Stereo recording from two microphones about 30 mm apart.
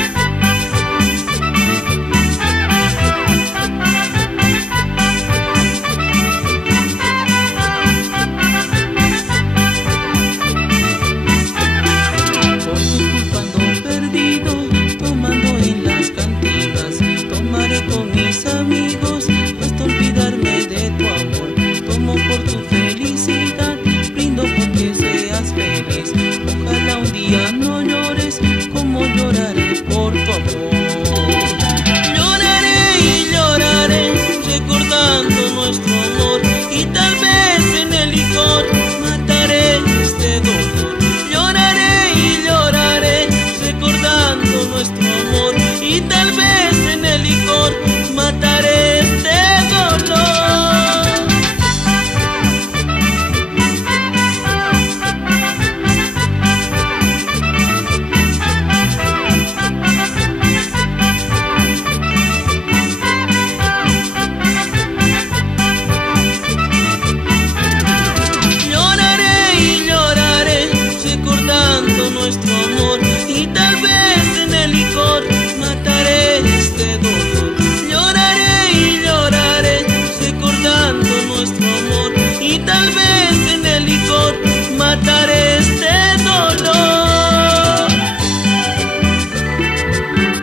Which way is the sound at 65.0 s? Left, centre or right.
Right.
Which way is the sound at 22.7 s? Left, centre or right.
Right.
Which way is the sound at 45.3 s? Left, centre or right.
Right.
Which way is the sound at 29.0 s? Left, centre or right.
Right.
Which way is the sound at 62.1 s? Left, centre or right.
Right.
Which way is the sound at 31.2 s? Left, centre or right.
Right.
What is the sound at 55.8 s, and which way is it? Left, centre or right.
Music, right.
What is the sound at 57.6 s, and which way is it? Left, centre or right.
Music, right.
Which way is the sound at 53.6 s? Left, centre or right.
Right.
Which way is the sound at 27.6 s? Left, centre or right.
Right.